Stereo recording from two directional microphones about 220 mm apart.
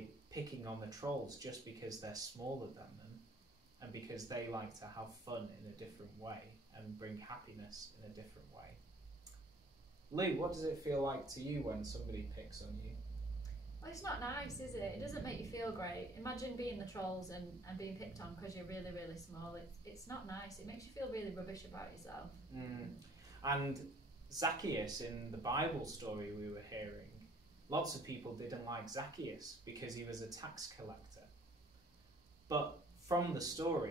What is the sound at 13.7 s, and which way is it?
A woman's voice, 15° left (ahead or behind).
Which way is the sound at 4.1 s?
15° right (ahead or behind).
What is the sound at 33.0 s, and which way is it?
Speech, 15° right (ahead or behind).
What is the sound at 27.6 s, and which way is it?
Speech, 15° right (ahead or behind).